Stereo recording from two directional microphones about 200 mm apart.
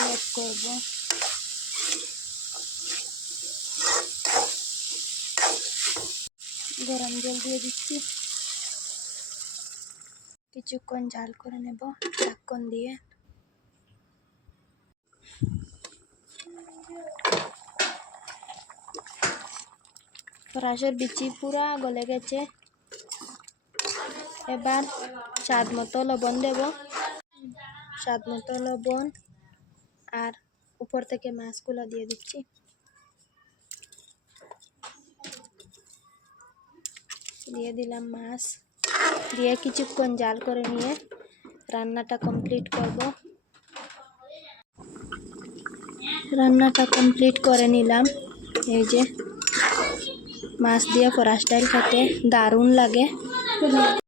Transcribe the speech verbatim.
Add করব। গরম জল দিয়ে দিচ্ছি, কিছুক্ষণ জাল করে নেব ঢাকন দিয়ে। ফরাসের বিচি পুরা গলে গেছে, এবার স্বাদ মতো লবণ দেব, স্বাদ মতো লবণ আর উপর থেকে মাছগুলো দিয়ে দিচ্ছি। দিয়ে দিলাম মাছ, দিয়ে কিছুক্ষণ জাল করে নিয়ে রান্নাটা কমপ্লিট করব। রান্নাটা কমপ্লিট করে নিলাম। এই যে মাছ দিয়ে ফরাস ডাল খেতে দারুণ লাগে।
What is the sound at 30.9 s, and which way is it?
Speech, 40° left (ahead or behind).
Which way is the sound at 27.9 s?
40° left (ahead or behind).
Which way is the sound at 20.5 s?
30° left (ahead or behind).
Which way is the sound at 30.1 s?
45° left (ahead or behind).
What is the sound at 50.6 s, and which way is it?
Speech, 40° left (ahead or behind).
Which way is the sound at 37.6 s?
40° left (ahead or behind).